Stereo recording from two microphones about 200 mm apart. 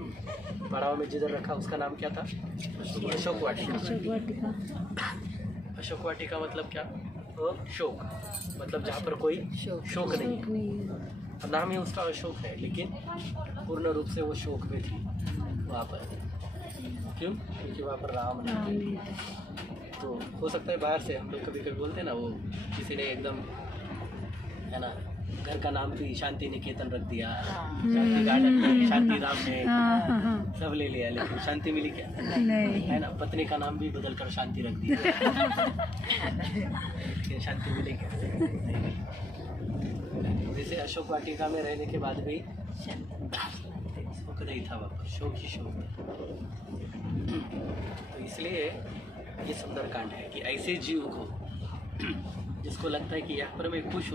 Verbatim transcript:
पड़ाव में जिधर रखा उसका नाम क्या था? अशोक वाटिका। अशोक वाटिका मतलब क्या? अशोक मतलब जहाँ पर कोई शोक नहीं है। नाम ही उसका अशोक है, लेकिन पूर्ण रूप से वो शोक में थी वहाँ पर। क्यों? क्योंकि वहाँ पर राम नहीं थे। तो हो सकता है बाहर से हम लोग कभी कभी बोलते हैं ना, वो किसी ने एकदम है ना घर का नाम भी शांति निकेतन रख दिया, शांति गार्डन, शांति राम ने सब ले लिया, लेकिन शांति मिली क्या? नहीं है ना। पत्नी का नाम भी बदल कर शांति रख दिया, लेकिन शांति मिली क्या? जैसे अशोक वाटिका में रहने के बाद भी शोक नहीं था, वहाँ पर शोक ही शोक था। तो इसलिए ये सुंदरकांड है कि ऐसे जीव को जिसको लगता है कि यहाँ पर मैं खुश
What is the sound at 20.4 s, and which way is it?
Speech, 20° right (ahead or behind).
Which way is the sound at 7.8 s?
5° right (ahead or behind).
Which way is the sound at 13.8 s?
20° right (ahead or behind).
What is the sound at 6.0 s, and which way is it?
Speech, centre (ahead or behind).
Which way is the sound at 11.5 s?
10° right (ahead or behind).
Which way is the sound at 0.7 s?
15° right (ahead or behind).